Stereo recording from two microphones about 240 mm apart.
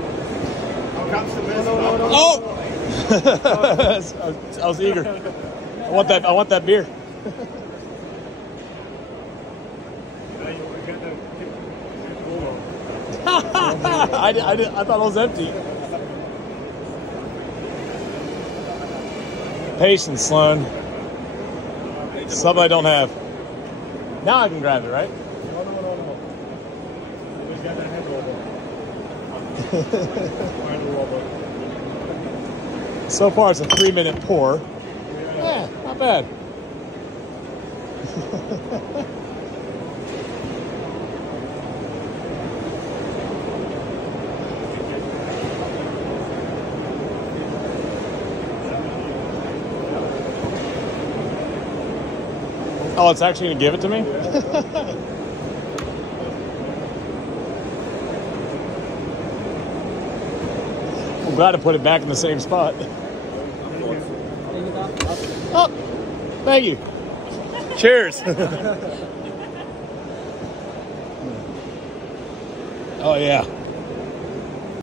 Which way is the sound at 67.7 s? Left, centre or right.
Centre.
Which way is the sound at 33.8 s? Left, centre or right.
Centre.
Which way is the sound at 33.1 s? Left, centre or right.
Centre.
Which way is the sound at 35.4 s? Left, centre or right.
Centre.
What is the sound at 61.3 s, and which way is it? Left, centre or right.
A man's voice, right.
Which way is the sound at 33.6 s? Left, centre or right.
Centre.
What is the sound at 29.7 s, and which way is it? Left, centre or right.
A man's voice, centre.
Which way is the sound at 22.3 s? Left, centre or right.
Centre.